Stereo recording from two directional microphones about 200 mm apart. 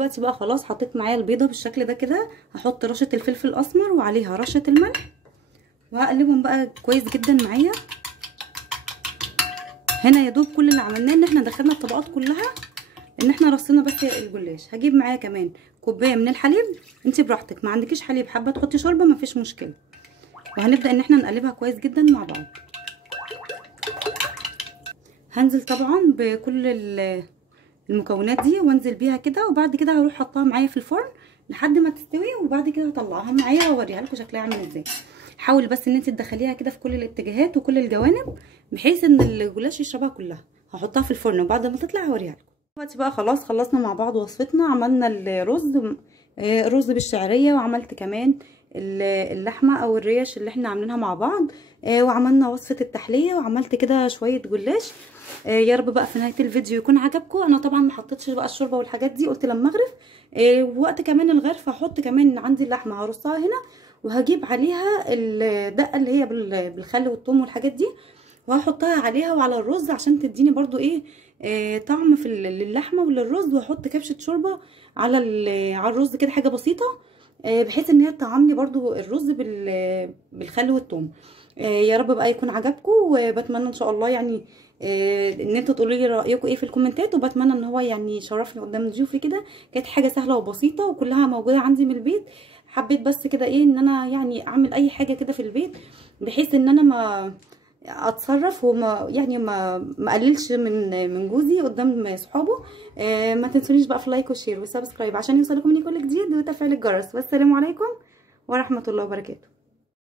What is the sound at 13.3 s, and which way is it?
Cutlery, 55° right (ahead or behind).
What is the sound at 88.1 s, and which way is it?
Speech, 25° right (ahead or behind).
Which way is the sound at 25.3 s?
40° right (ahead or behind).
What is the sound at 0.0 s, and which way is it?
Cutlery, 30° right (ahead or behind).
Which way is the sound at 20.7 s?
60° right (ahead or behind).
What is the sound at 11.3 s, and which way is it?
Speech, 45° right (ahead or behind).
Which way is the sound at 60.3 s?
30° right (ahead or behind).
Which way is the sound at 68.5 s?
45° right (ahead or behind).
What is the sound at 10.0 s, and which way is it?
Cutlery, 55° right (ahead or behind).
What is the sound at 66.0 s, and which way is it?
Speech, 20° right (ahead or behind).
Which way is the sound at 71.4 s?
40° right (ahead or behind).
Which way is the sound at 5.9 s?
55° right (ahead or behind).